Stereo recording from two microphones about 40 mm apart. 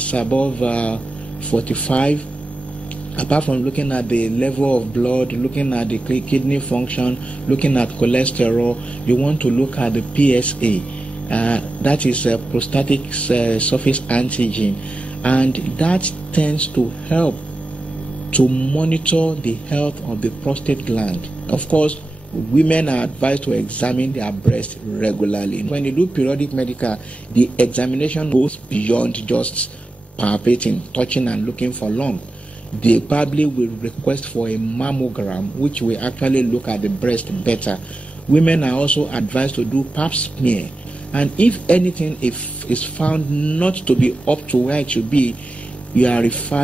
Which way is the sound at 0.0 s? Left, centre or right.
Left.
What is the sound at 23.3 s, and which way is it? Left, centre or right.
Speech, left.